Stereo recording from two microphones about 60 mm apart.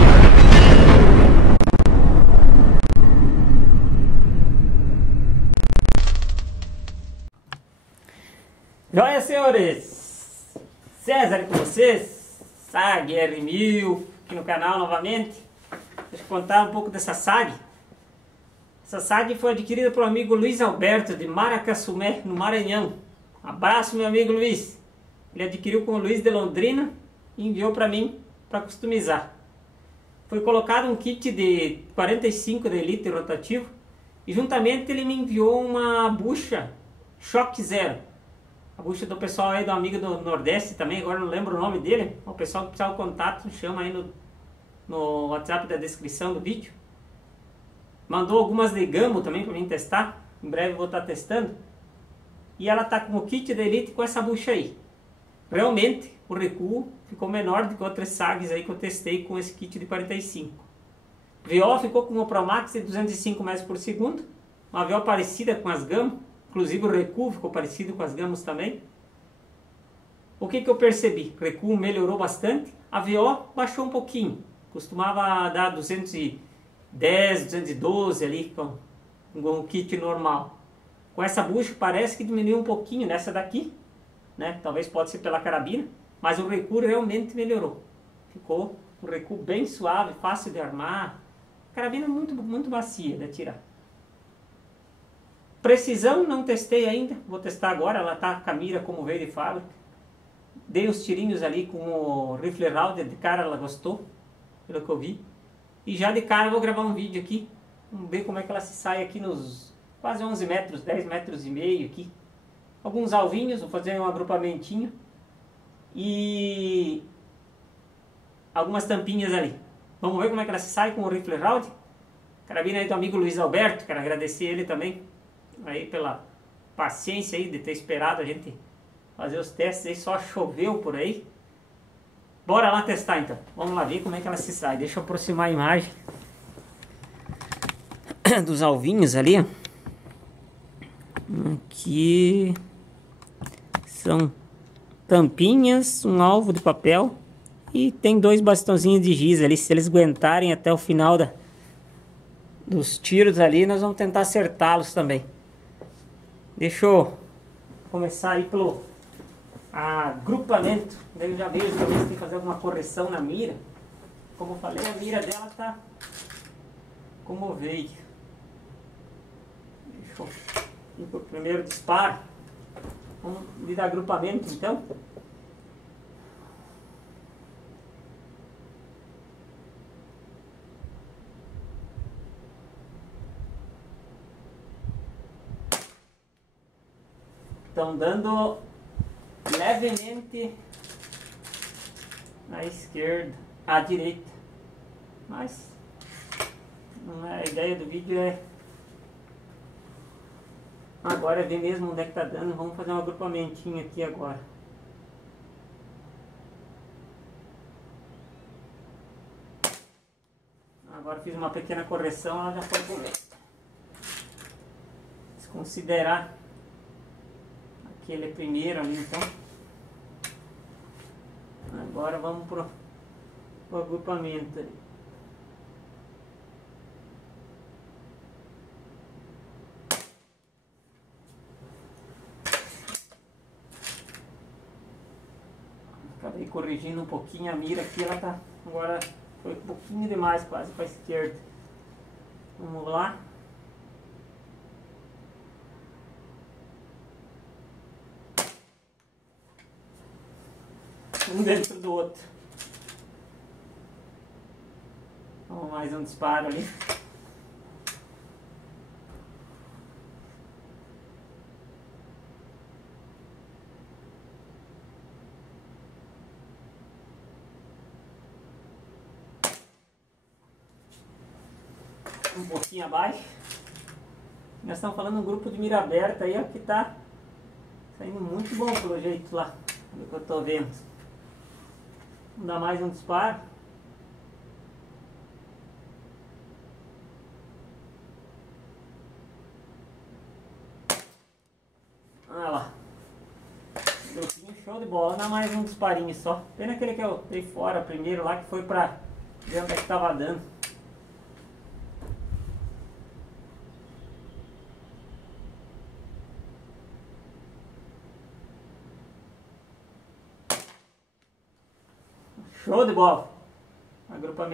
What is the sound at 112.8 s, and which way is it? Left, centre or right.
A man's voice, centre.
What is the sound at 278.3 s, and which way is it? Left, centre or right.
Speech, right.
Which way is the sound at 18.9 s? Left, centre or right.
Centre.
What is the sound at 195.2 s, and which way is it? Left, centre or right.
Speech, right.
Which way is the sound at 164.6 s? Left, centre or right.
Right.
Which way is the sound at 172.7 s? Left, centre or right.
Right.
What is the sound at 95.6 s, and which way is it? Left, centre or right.
Speech, centre.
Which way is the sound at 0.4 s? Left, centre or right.
Centre.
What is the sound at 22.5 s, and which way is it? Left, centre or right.
A man's voice, centre.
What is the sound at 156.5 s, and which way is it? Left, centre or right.
Speech, centre.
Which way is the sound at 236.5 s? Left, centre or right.
Right.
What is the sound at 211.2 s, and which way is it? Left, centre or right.
Speech, right.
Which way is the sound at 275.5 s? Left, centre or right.
Right.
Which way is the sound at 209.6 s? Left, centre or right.
Right.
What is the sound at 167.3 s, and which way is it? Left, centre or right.
Speech, right.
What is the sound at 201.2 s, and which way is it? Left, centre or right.
Speech, right.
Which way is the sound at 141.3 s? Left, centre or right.
Centre.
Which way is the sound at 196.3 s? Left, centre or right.
Right.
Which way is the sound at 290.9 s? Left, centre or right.
Right.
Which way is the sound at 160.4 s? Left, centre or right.
Right.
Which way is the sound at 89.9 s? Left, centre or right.
Centre.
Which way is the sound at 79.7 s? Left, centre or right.
Centre.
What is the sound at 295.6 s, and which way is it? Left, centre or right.
Speech, right.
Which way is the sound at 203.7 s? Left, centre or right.
Centre.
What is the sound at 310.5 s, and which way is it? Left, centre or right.
Cap gun, right.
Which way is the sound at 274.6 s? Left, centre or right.
Right.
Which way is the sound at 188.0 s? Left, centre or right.
Right.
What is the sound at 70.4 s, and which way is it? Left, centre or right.
A man's voice, centre.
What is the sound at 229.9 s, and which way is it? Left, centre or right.
Typewriter, right.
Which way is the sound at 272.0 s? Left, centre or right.
Right.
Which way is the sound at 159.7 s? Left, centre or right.
Right.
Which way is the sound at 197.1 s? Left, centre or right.
Right.